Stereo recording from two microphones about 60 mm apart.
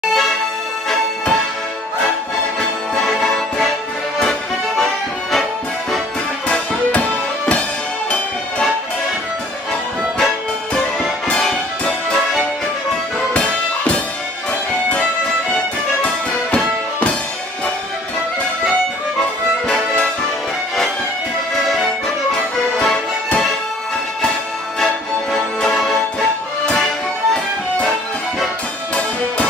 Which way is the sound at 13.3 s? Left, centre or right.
Left.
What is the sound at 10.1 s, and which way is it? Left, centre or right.
Music, centre.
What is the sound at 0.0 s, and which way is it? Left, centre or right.
Music, centre.